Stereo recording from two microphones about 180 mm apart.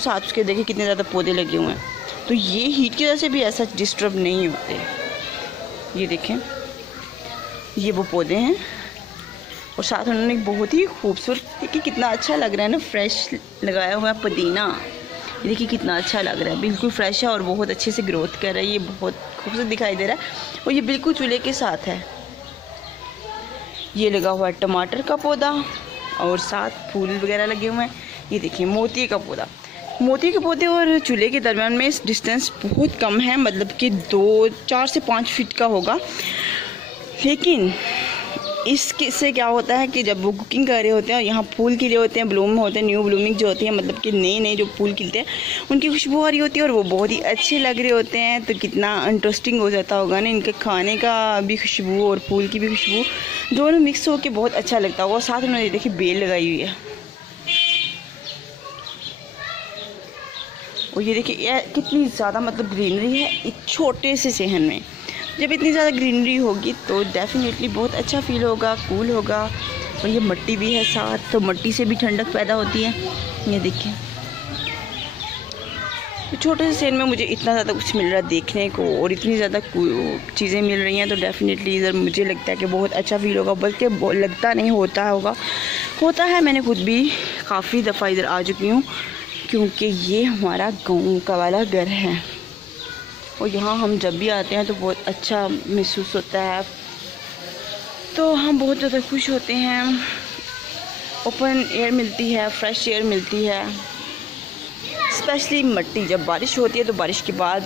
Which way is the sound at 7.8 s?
5° left (ahead or behind).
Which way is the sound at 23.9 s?
Centre (ahead or behind).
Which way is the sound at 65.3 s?
10° right (ahead or behind).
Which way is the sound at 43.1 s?
30° right (ahead or behind).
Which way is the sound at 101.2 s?
15° right (ahead or behind).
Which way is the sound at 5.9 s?
5° left (ahead or behind).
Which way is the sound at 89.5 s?
15° right (ahead or behind).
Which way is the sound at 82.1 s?
20° right (ahead or behind).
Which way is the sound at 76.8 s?
Centre (ahead or behind).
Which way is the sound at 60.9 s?
10° right (ahead or behind).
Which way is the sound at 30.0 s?
10° right (ahead or behind).